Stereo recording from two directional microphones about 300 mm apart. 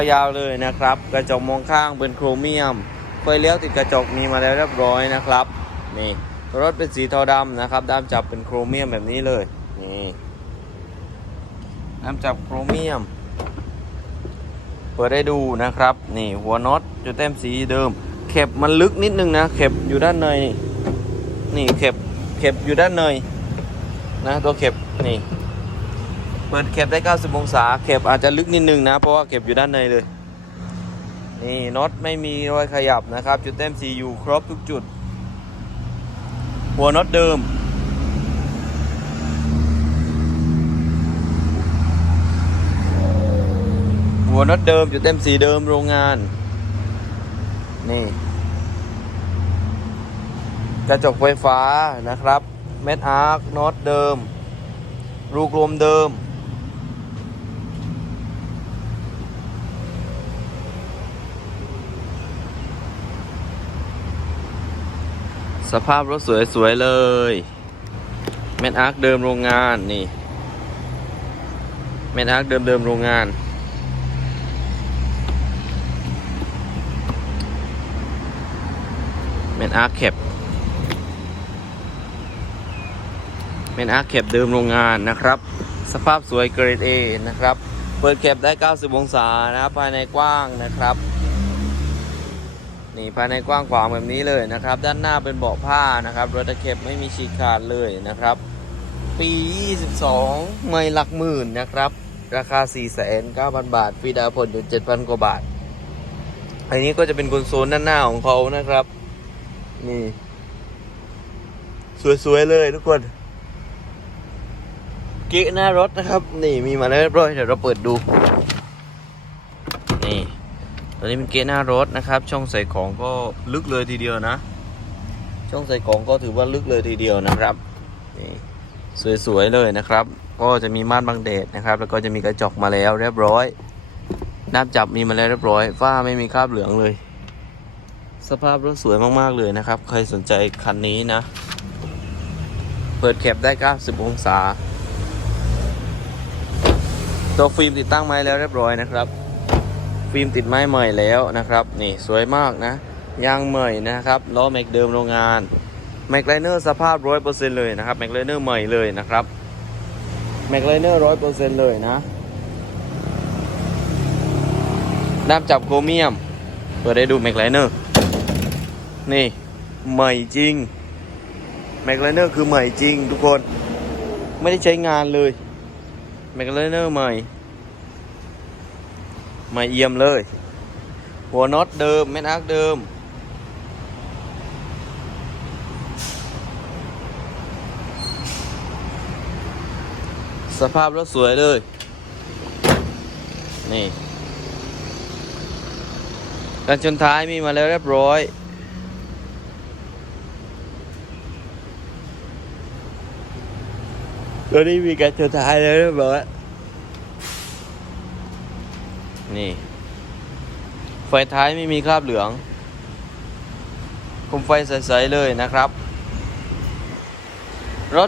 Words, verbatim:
ยาวเลยนะครับกระจกมองข้างเป็นโครเมียมไฟเลี้ยวติดกระจกมีมาแล้วเรียบร้อยนะครับนี่รถเป็นสีเทาดำนะครับด้ามจับเป็นโครเมียมแบบนี้เลยนี่ด้ามจับโครเมียมเปิดได้ดูนะครับนี่หัวน็อตจุดเต็มสีเดิมเข็บมันลึกนิดนึงนะเข็บอยู่ด้านในนี่นี่เข็บเข็บอยู่ด้านในนะตัวเข็บนี่เปิดเข็บได้เก้าสิบองศาเข็บอาจจะลึกนิดนึงนะเพราะว่าเข็บอยู่ด้านในเลยนี่น็อตไม่มีรอยขยับนะครับจุดเต็มสีอยู่ครบทุกจุดหัวน็อตเดิมหัวน็อตเดิมจุดเต็มสีเดิมโรงงานนี่กระจกไฟฟ้านะครับเม็ดอาร์คน็อตเดิมรูกลมเดิมสภาพรถสวยๆเลยเม็ดอาร์คเดิมโรงงานนี่เม็ดอาร์คเดิมๆโรงงานเม็ดอาร์คแคปเม็ดอาร์คแคปเดิมโรงงานนะครับสภาพสวยเกรด A นะครับเปิดแคปได้เก้าสิบองศานะครับภายในกว้างนะครับนี่ภายในกว้างขวางแบบนี้เลยนะครับด้านหน้าเป็นเบาะผ้านะครับรถตะเข็บไม่มีฉีกขาดเลยนะครับปียี่สิบสองไม่หลักหมื่นนะครับราคา สี่แสนเก้าพัน บาทฟรีดาวน์ผ่อนอยู่ เจ็ดพัน กว่าบาทอันนี้ก็จะเป็นคอนโซลด้านหน้าของเขานะครับนี่สวยๆเลยทุกคนเก๊ะหน้ารถนะครับนี่มีมาแล้วเรียบร้อยเดี๋ยวเราเปิดดูนี่ตอนนี้เป็นเก๊ะหน้ารถนะครับช่องใส่ของก็ลึกเลยทีเดียวนะช่องใส่ของก็ถือว่าลึกเลยทีเดียวนะครับนี่สวยๆเลยนะครับก็จะมีม่านบังแดดนะครับแล้วก็จะมีกระจกมาแล้วเรียบร้อยด้ามจับมีมาแล้วเรียบร้อยฝ้าไม่มีคราบเหลืองเลยสภาพรถสวยมากๆเลยนะครับใครสนใจคันนี้นะเปิดแคปได้เก้าสิบองศาตัวฟิล์มติดตั้งไม้แล้วเรียบร้อยนะครับฟิล์มติดไม้ใหม่แล้วนะครับนี่สวยมากนะยางใหม่นะครับล้อแม็กเดิมโรงงานแม็กไลเนอร์สภาพ ร้อยเปอร์เซ็นต์ เลยนะครับแม็กไลเนอร์ใหม่เลยนะครับแม็กไลเนอร์ ร้อยเปอร์เซ็นต์ เลยนะด้ามจับโครเมียมเปิดได้ดูแม็กไลเนอร์นี่ใหม่จริงแม็กไลเนอร์คือใหม่จริงทุกคนไม่ได้ใช้งานเลยแม็กไลเนอร์ใหม่ใหม่เอี่ยมเลยหัวน็อตเดิมเม็ดอาร์คเดิมสภาพรถสวยเลยนี่กันชนท้ายมีมาแล้วเรียบร้อยตัวนี้มีการชนท้ายแล้วเรียบร้อยนี่ไฟท้ายไม่มีคราบเหลืองคุมไฟใสๆเลยนะครับรถ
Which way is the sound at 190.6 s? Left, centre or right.
Centre.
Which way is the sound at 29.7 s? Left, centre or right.
Left.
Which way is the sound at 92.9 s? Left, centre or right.
Centre.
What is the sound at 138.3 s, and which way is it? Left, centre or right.
Speech, left.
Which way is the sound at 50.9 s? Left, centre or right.
Centre.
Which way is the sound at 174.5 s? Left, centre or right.
Centre.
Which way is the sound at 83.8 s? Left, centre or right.
Centre.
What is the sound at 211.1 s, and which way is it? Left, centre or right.
Speech, centre.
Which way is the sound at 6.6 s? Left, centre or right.
Centre.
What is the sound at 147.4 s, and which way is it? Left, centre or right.
Speech, centre.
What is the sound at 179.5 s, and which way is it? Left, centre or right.
Speech, centre.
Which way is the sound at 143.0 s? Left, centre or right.
Centre.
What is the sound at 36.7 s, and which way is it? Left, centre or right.
Speech, centre.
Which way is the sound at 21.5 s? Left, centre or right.
Centre.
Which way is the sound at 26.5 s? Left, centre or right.
Centre.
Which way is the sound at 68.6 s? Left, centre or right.
Centre.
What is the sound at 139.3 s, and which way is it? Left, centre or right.
Speech, centre.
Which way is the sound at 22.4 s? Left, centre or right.
Centre.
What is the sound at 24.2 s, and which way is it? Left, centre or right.
Speech, centre.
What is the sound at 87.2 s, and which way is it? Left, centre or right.
Speech, centre.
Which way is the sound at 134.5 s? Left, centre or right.
Centre.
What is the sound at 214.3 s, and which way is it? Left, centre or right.
Speech, centre.